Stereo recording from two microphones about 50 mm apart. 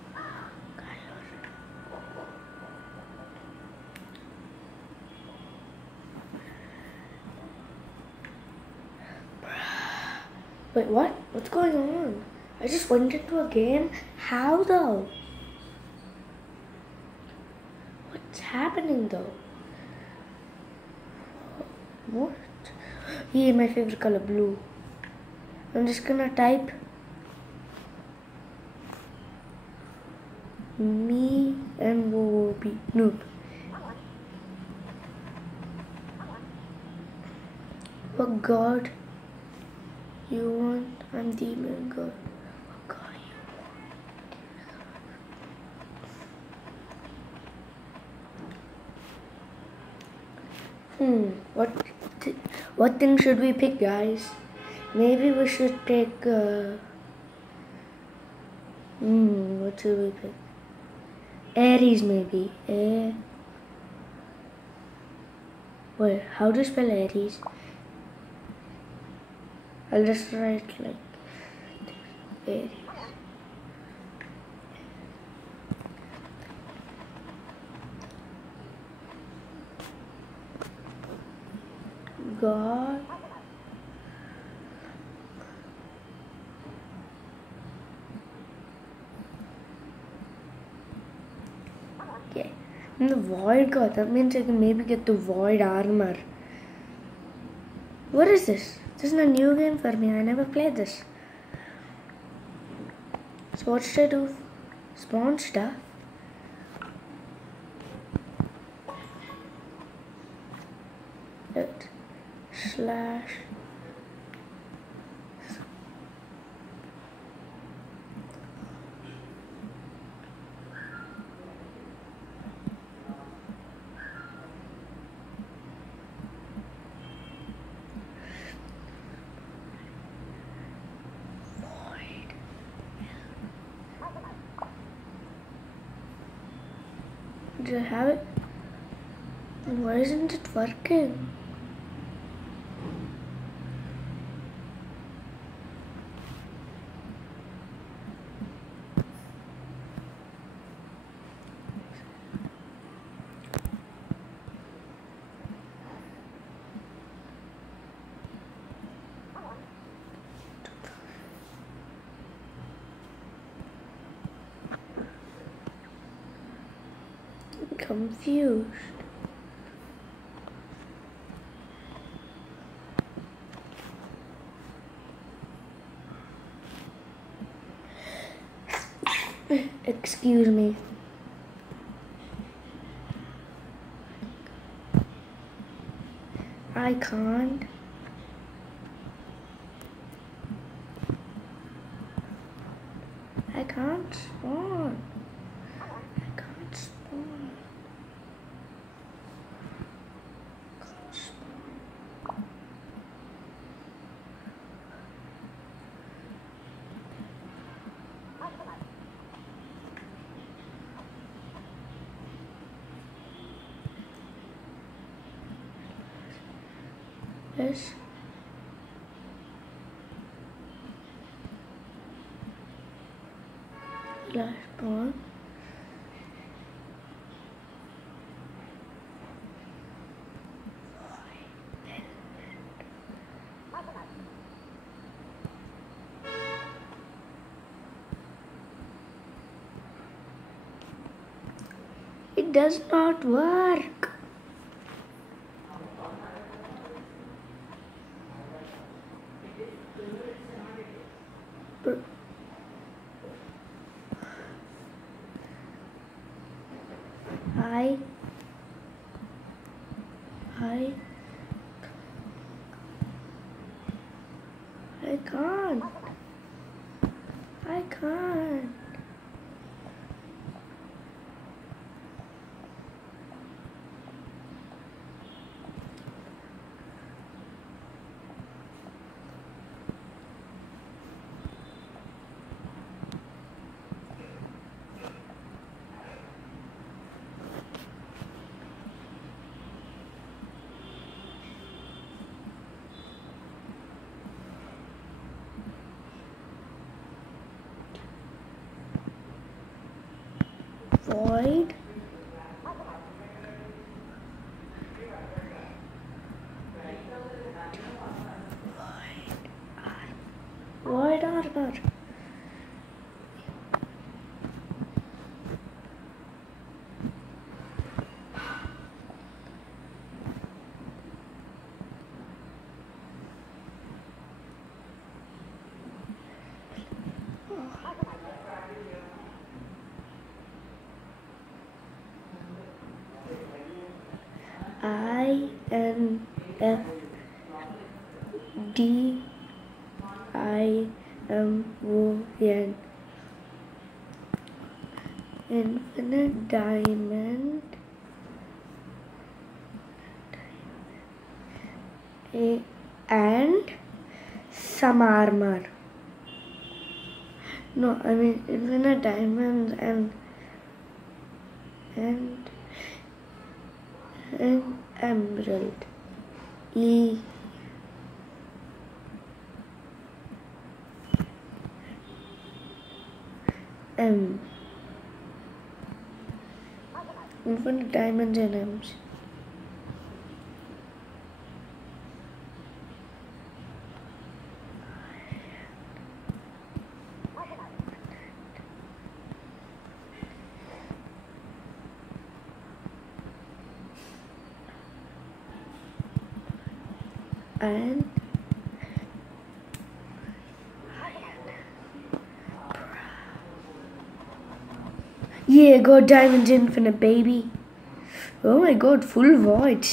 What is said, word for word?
Wait, what? What's going on? I just went into a game? How though? What's happening though? What? Yeah, my favorite color, blue. I'm just gonna type me M O B, noob. Oh God. You want? I'm demon god. What god you want? Hmm. What? Th what thing should we pick, guys? Maybe we should pick. Uh, hmm. What should we pick? Aries, maybe. A. Wait. How do you spell Aries? I'll just write like Aries. God. Okay. I'm the Void God. That means I can maybe get the Void armor. What is this? This is a new game for me. I never played this. So what should I do? Spawn stuff? Right. Slash. Did I have it? Why isn't it working? Confused. Excuse me. I can't. I can't spawn. I can't spawn. Yes. Flashpoint. It does not work. I I I can't. I can't. Void void armor. I N F D I M O N Infinite Diamond A and some armor. No, I mean infinite diamonds and and and emerald. E M infinite diamonds and M's. And yeah, got diamonds infinite, baby. Oh my god, full void.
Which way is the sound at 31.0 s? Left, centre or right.
Centre.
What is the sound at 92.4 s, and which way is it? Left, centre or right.
A woman's voice, centre.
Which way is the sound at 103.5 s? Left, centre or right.
Centre.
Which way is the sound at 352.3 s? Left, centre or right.
Right.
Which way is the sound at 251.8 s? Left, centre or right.
Centre.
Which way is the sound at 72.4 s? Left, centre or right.
Centre.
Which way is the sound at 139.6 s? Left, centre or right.
Centre.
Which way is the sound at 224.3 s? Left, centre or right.
Right.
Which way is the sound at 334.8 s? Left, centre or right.
Centre.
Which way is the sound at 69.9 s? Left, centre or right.
Centre.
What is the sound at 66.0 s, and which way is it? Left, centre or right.
A woman's voice, centre.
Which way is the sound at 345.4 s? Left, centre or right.
Centre.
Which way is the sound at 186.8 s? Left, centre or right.
Centre.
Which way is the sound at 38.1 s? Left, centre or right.
Centre.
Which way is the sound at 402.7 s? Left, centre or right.
Centre.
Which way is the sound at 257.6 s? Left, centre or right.
Centre.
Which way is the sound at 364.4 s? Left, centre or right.
Centre.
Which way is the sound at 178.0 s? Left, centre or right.
Centre.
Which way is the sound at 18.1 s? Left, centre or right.
Centre.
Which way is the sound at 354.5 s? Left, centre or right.
Centre.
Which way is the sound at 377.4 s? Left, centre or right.
Centre.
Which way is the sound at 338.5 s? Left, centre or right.
Centre.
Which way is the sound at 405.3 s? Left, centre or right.
Centre.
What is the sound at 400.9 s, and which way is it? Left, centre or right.
Music, centre.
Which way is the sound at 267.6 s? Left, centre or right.
Centre.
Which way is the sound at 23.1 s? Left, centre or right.
Centre.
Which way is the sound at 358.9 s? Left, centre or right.
Centre.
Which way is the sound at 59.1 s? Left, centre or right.
Centre.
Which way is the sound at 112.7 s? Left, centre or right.
Centre.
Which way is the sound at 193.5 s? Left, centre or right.
Centre.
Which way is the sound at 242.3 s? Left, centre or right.
Centre.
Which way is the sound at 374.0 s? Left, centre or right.
Centre.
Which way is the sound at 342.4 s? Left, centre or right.
Centre.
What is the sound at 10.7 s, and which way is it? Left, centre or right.
A woman's voice, centre.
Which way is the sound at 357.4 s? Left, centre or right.
Centre.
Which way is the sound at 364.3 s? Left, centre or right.
Centre.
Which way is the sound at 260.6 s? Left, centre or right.
Centre.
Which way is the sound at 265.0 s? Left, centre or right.
Centre.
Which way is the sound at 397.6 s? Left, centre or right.
Centre.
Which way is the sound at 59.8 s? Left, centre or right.
Centre.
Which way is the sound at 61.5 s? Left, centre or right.
Centre.